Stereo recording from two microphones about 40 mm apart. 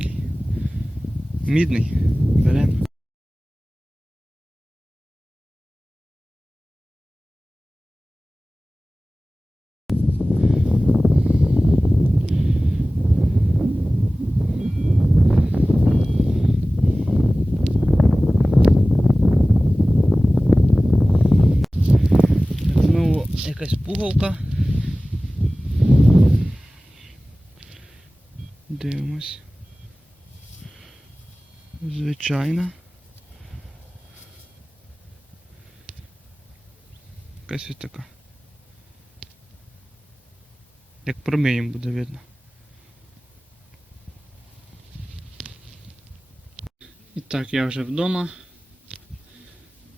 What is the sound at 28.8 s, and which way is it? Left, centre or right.
Speech, centre.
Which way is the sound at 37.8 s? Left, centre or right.
Centre.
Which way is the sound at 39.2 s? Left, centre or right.
Right.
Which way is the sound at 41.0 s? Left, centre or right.
Centre.